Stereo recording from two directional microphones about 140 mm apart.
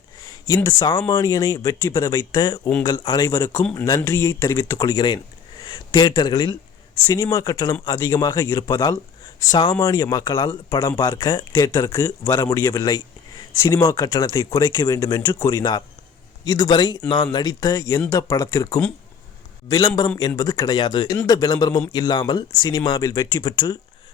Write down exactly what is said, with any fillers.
இந்த சாமானியனை வெற்றி பெற வைத்த உங்கள் அனைவருக்கும் நன்றியை தெரிவித்துக் கொள்கிறேன். தியேட்டர்களில் சினிமா கட்டணம் அதிகமாக இருப்பதால் சாமானிய மக்களால் படம் பார்க்க தியேட்டருக்கு வர முடியவில்லை. சினிமா கட்டணத்தை குறைக்க வேண்டும் என்று கூறினார். இதுவரை நான் நடித்த எந்த படத்திற்கும் விளம்பரம் என்பது கிடையாது. எந்த விளம்பரமும் இல்லாமல் சினிமாவில் வெற்றி பெற்று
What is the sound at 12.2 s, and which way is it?
Speech, 25° left (ahead or behind).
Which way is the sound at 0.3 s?
30° left (ahead or behind).